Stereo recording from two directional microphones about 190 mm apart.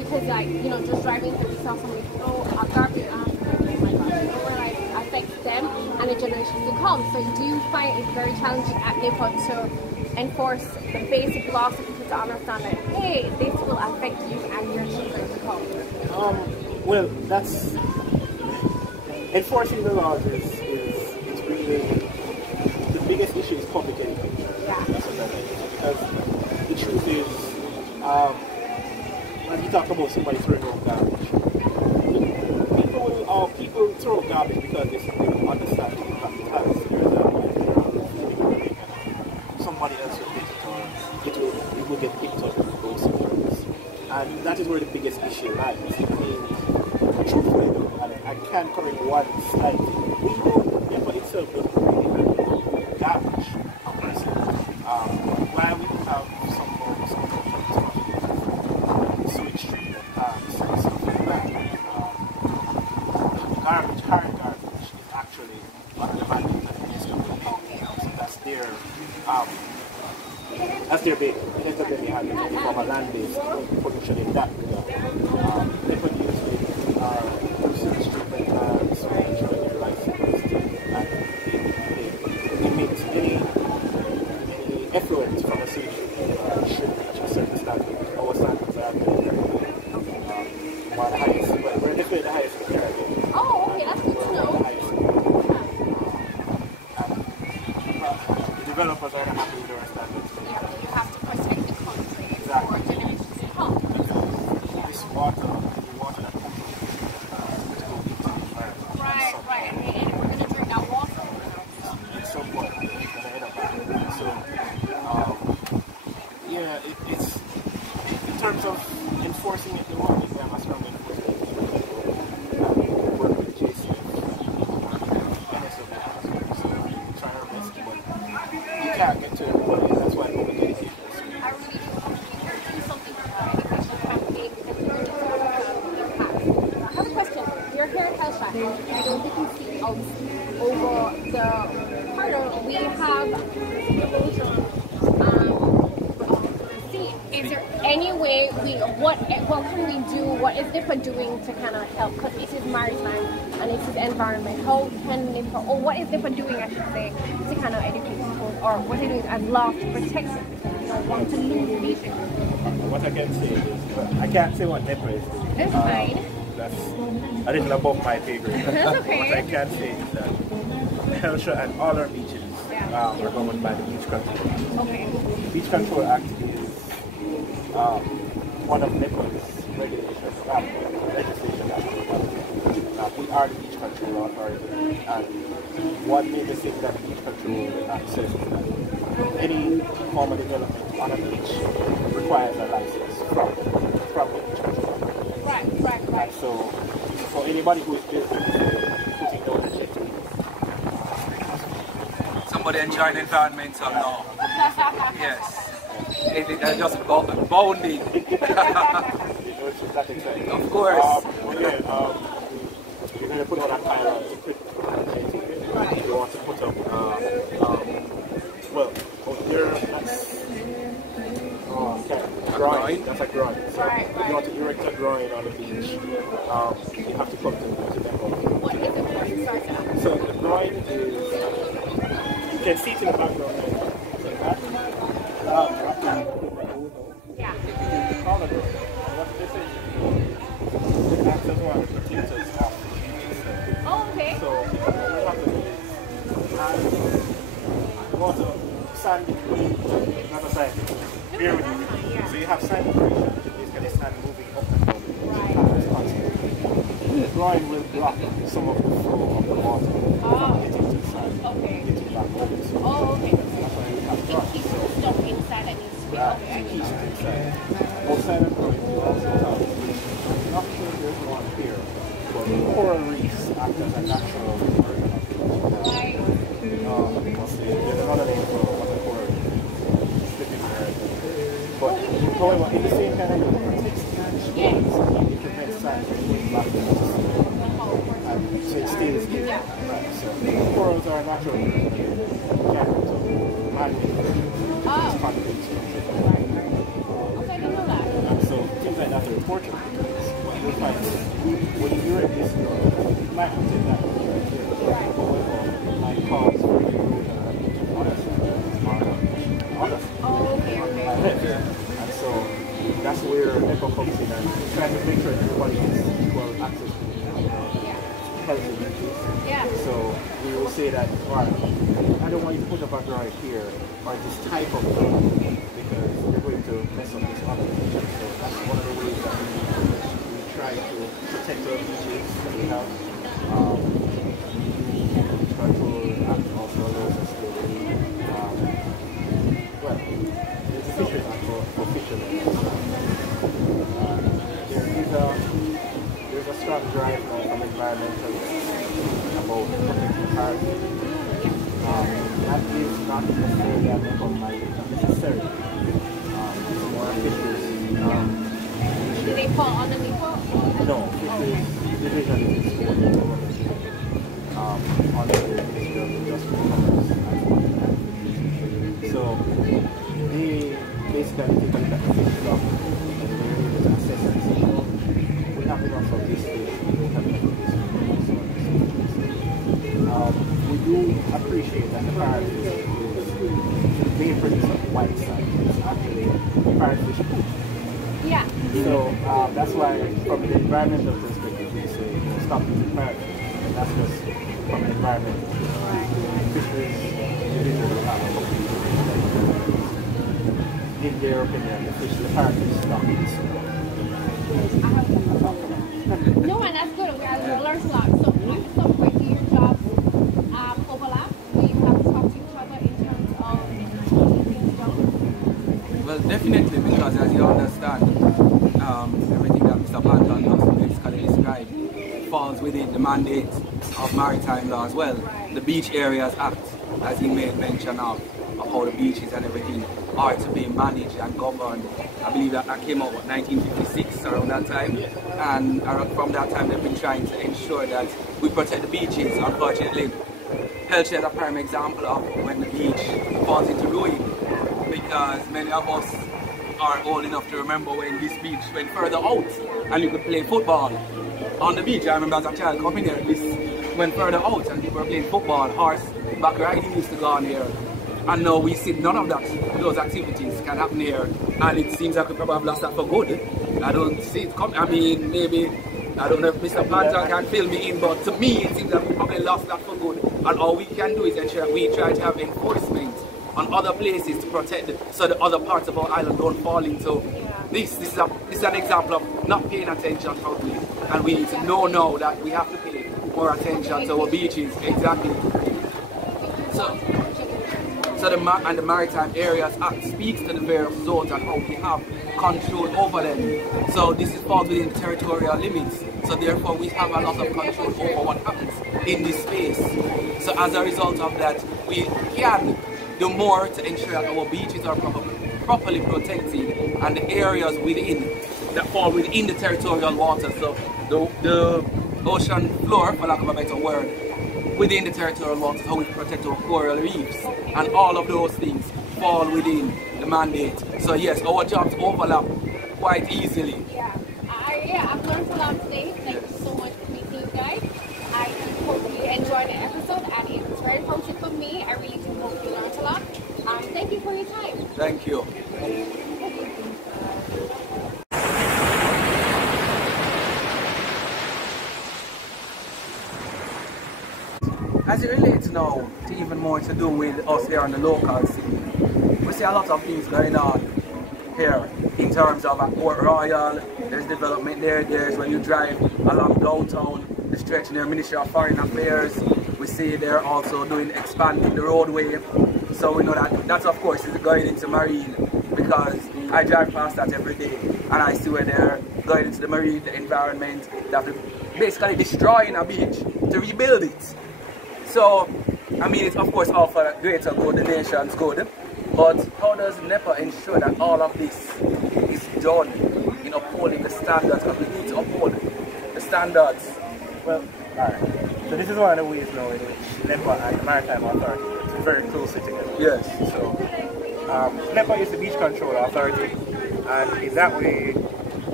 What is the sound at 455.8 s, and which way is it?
Speech, 5° right (ahead or behind).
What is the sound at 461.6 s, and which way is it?
Speech, centre (ahead or behind).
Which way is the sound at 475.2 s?
Centre (ahead or behind).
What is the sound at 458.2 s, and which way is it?
Speech, 5° right (ahead or behind).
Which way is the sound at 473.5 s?
Centre (ahead or behind).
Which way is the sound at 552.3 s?
20° left (ahead or behind).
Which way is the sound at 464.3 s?
Centre (ahead or behind).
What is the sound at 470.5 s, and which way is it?
Speech, centre (ahead or behind).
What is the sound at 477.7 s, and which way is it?
Speech, 5° right (ahead or behind).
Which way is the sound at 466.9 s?
5° right (ahead or behind).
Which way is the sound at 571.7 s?
20° left (ahead or behind).